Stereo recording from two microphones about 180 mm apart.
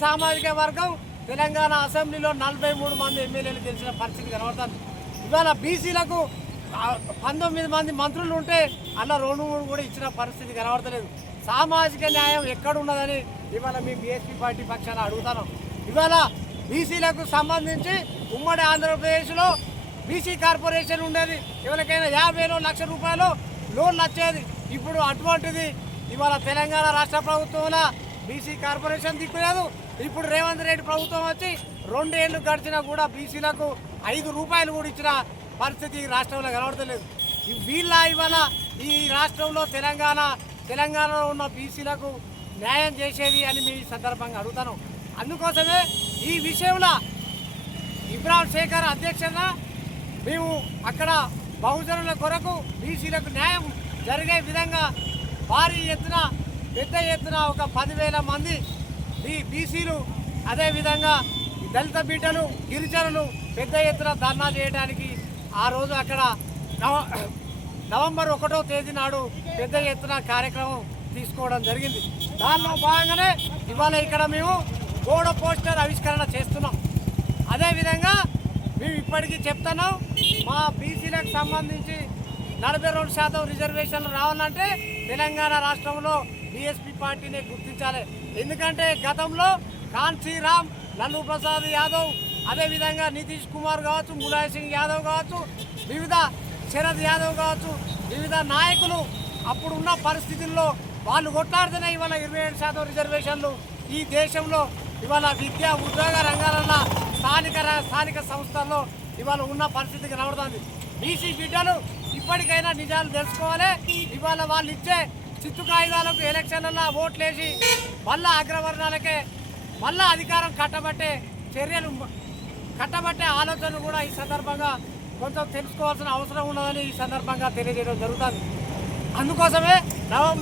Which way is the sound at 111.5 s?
5° left (ahead or behind).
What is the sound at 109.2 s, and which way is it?
Speech, 5° left (ahead or behind).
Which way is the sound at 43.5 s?
5° left (ahead or behind).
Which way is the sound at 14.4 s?
5° left (ahead or behind).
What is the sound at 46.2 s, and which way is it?
Speech, 5° left (ahead or behind).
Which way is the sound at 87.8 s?
5° left (ahead or behind).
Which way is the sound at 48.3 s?
5° left (ahead or behind).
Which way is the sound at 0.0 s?
5° left (ahead or behind).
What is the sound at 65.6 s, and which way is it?
Speech, 5° left (ahead or behind).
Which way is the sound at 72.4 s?
5° left (ahead or behind).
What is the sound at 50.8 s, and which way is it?
Speech, 5° left (ahead or behind).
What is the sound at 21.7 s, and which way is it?
Speech, 5° left (ahead or behind).